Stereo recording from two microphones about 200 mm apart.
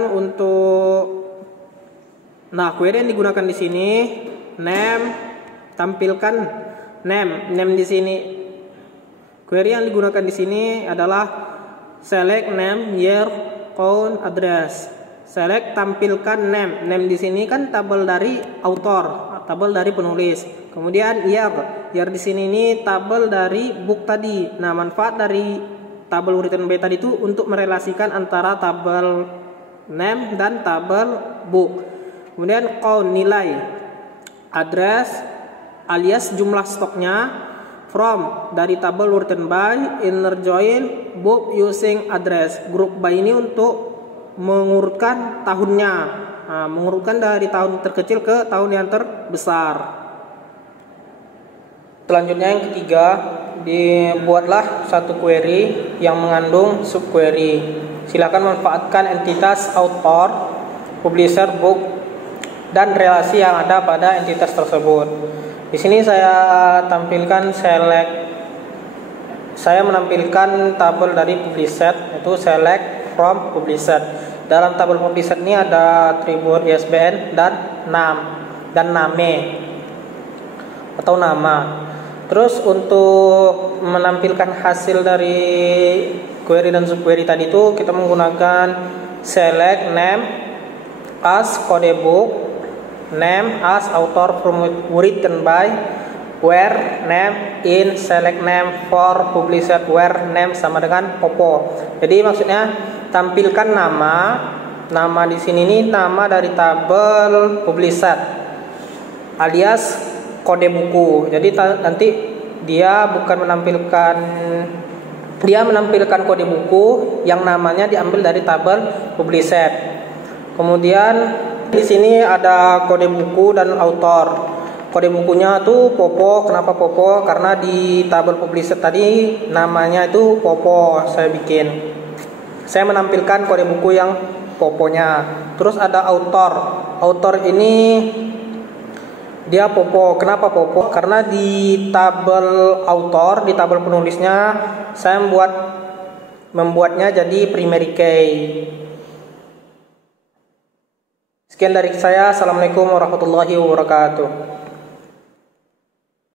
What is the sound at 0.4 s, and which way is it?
Mantra, 15° right (ahead or behind).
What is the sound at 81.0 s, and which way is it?
A man's voice, 15° right (ahead or behind).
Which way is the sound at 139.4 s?
15° right (ahead or behind).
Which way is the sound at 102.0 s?
15° right (ahead or behind).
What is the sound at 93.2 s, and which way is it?
A man's voice, 10° right (ahead or behind).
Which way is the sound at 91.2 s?
15° right (ahead or behind).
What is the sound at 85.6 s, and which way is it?
A man's voice, 15° right (ahead or behind).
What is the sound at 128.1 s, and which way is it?
A man's voice, 15° right (ahead or behind).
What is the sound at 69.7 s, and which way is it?
A man's voice, 10° right (ahead or behind).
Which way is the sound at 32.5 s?
15° right (ahead or behind).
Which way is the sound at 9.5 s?
15° right (ahead or behind).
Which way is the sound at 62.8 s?
10° right (ahead or behind).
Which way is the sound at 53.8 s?
10° right (ahead or behind).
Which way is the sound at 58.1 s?
5° right (ahead or behind).